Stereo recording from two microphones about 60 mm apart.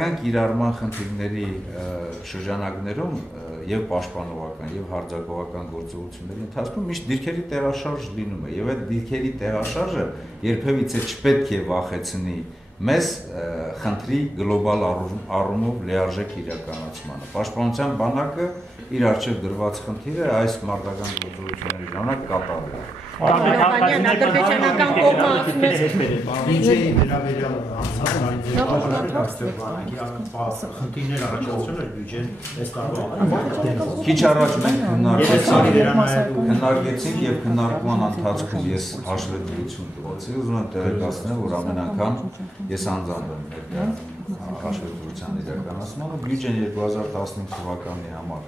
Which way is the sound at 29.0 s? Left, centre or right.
Right.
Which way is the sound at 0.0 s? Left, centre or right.
Centre.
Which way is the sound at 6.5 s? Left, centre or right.
Centre.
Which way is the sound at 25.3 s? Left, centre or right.
Centre.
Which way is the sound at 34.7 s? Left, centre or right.
Centre.